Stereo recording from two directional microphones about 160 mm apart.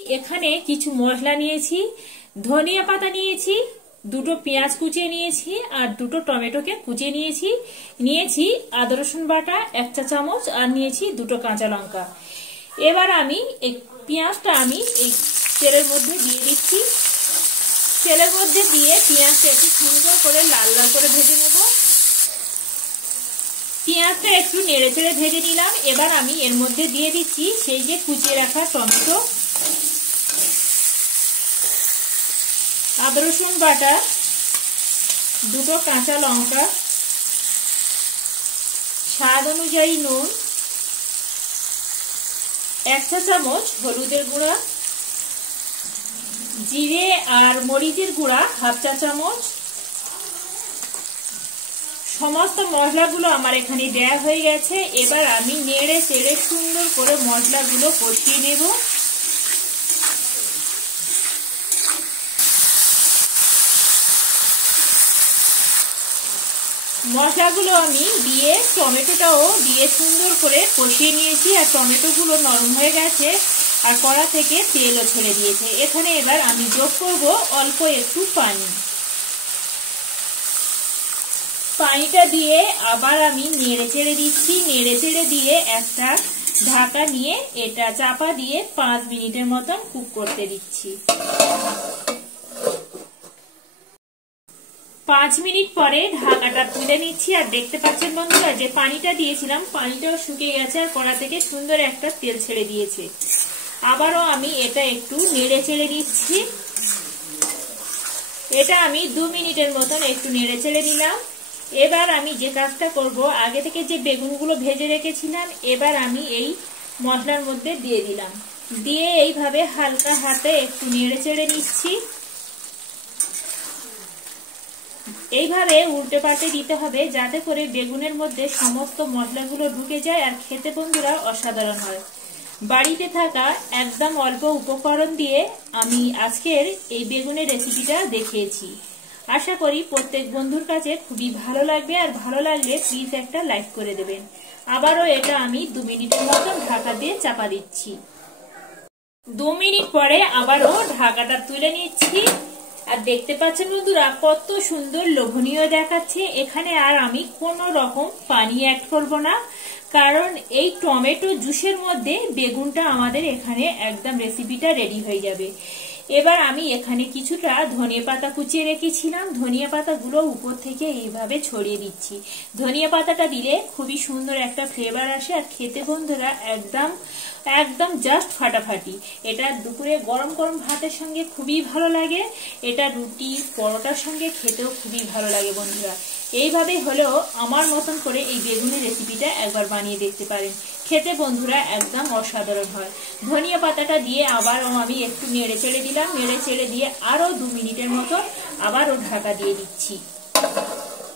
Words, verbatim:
এখানে কিছু মশলা নিয়েছি, ধনিয়া পাতা নিয়েছি, দুটো পেঁয়াজ কুচিয়ে নিয়েছি আর দুটো টমেটোকে কুচিয়ে নিয়েছি, নিয়েছি আদা রসুন বাটা এক চা চামচ আর নিয়েছি দুটো কাঁচা লঙ্কা। এবার আমি এই পেঁয়াজটা আমি এই তেলের মধ্যে দিয়ে দিচ্ছি। তেলের মধ্যে দিয়ে পেঁয়াজটা একটু সুন্দর করে লাল লাল করে ভেজে নেব। পেঁয়াজটা একটু নেড়ে চেড়ে ভেজে নিলাম। এবার আমি এর মধ্যে দিয়ে দিচ্ছি সেই যে কুচিয়ে রাখা টমেটো, আদা রসুন বাটা, দুটো কাঁচা লঙ্কা, স্বাদ অনুযায়ী নুন, এক চা চামচ হলুদের গুঁড়া, জিরে আর মরিচের গুঁড়া হাফ চা চামচ। সমস্ত মশলাগুলো আমার এখানে দেওয়া হয়ে গেছে। এবার আমি নেড়ে চেড়ে সুন্দর করে মশলাগুলো কষিয়ে নেব। মশলাগুলো আমি দিয়ে টমেটোটাও দিয়ে সুন্দর করে কষিয়ে নিয়েছি আর টমেটোগুলো নরম হয়ে গেছে আর কড়া থেকে তেলও ছেড়ে দিয়েছে। এখানে এবার আমি যোগ করব অল্প একটু পানি। পানিটা দিয়ে আবার আমি নেড়ে চেড়ে দিচ্ছি। নেড়ে চেড়ে দিয়ে একটা ঢাকা নিয়ে এটা চাপা দিয়ে পাঁচ মিনিটের মতন কুক করতে দিচ্ছি। পাঁচ মিনিট পরে ঢাকাটা তুলে নিচ্ছি আর দেখতে পাচ্ছেন বন্ধুরা যে পানিটা দিয়েছিলাম পানিটাও শুকিয়ে গেছে আর কড়া থেকে সুন্দর একটা তেল ছেড়ে দিয়েছে। আবারও আমি এটা একটু নেড়ে চেড়ে দিচ্ছি। এটা আমি দু মিনিটের মতন একটু নেড়ে চেড়ে নিলাম। এবার আমি যে কাজটা করব, আগে থেকে যে বেগুনগুলো ভেজে রেখেছিলাম এবার আমি এই মশলার মধ্যে দিয়ে দিলাম। দিয়ে এইভাবে হালকা হাতে একটু নেড়ে চেড়ে নিচ্ছি। এইভাবে উল্টে পাল্টে দিতে হবে যাতে করে বেগুনের মধ্যে সমস্ত মশলাগুলো ঢুকে যায় আর খেতে বন্ধুরা অসাধারণ হয়। বাড়িতে থাকা একদম অল্প উপকরণ দিয়ে আমি আজকের এই বেগুনের রেসিপিটা দেখিয়েছি। আশা করি প্রত্যেক বন্ধুর কাছে খুবই ভালো লাগবে আর ভালো লাগলে প্লিজ একটা লাইক করে দেবেন। আবারও এটা আমি দু মিনিটের মতন ঢাকা দিয়ে চাপা দিচ্ছি। দু মিনিট পরে আবারও ঢাকাটা তুলে নিচ্ছি আর দেখতে পাচ্ছেন বন্ধুরা কত সুন্দর লোভনীয় দেখাচ্ছে। এখানে আর আমি কোনো রকম পানি অ্যাড করব না, কারণ এই টমেটো জুসের মধ্যে বেগুনটা আমাদের এখানে একদম রেসিপিটা রেডি হয়ে যাবে। এবার আমি এখানে কিছুটা ধনিয়া পাতা কুচিয়ে রেখেছিলাম, ধনিয়া পাতাগুলো উপর থেকে এইভাবে ছড়িয়ে দিচ্ছি। ধনিয়া পাতাটা দিলে খুবই সুন্দর একটা ফ্লেভার আসে আর খেতে বন্ধুরা একদম একদম জাস্ট ফাটাফাটি। এটা দুপুরে গরম গরম ভাতের সঙ্গে খুবই ভালো লাগে, এটা রুটি পরোটার সঙ্গে খেতেও খুবই ভালো লাগে বন্ধুরা। এইভাবে হলেও আমার মতন করে এই বেগুনের রেসিপিটা একবার বানিয়ে দেখতে পারেন, খেতে বন্ধুরা একদম অসাধারণ হয়। ধনিয়া পাতাটা দিয়ে আবারও আমি একটু নেড়ে চেড়ে দিলাম। নেড়ে চেড়ে দিয়ে আরো দু মিনিটের মতো আবারও ঢাকা দিয়ে দিচ্ছি।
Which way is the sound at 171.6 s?
35° left (ahead or behind).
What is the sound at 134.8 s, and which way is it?
Speech, 45° left (ahead or behind).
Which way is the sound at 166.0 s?
40° left (ahead or behind).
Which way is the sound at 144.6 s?
50° left (ahead or behind).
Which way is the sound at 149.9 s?
40° left (ahead or behind).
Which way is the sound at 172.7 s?
40° left (ahead or behind).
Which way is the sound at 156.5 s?
50° left (ahead or behind).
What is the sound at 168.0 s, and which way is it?
A woman's voice, 40° left (ahead or behind).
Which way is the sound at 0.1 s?
45° left (ahead or behind).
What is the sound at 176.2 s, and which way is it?
A woman's voice, 40° left (ahead or behind).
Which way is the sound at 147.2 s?
45° left (ahead or behind).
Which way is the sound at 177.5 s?
40° left (ahead or behind).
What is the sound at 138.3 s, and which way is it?
Speech, 45° left (ahead or behind).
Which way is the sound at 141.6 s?
45° left (ahead or behind).